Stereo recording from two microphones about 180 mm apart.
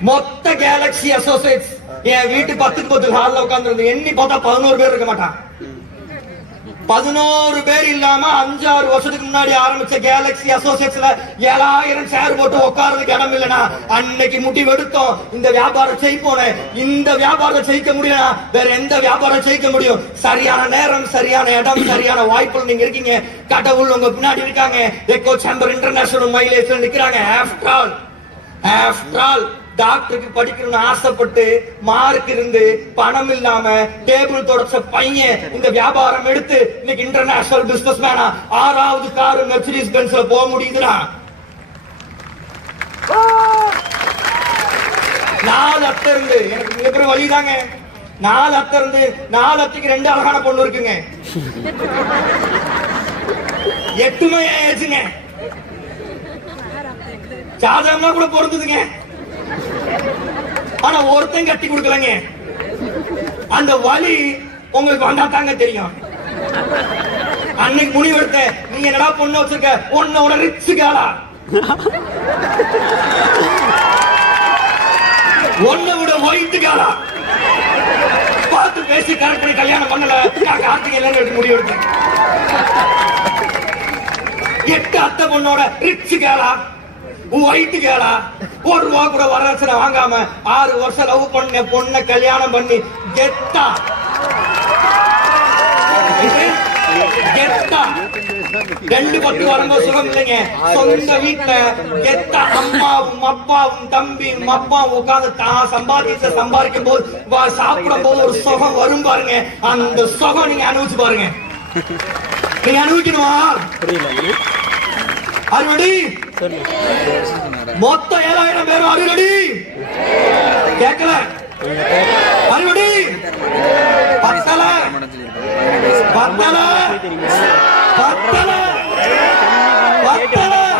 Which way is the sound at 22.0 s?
25° right (ahead or behind).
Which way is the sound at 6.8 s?
25° right (ahead or behind).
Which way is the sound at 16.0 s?
25° right (ahead or behind).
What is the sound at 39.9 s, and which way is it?
Speech, 30° right (ahead or behind).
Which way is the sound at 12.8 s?
25° right (ahead or behind).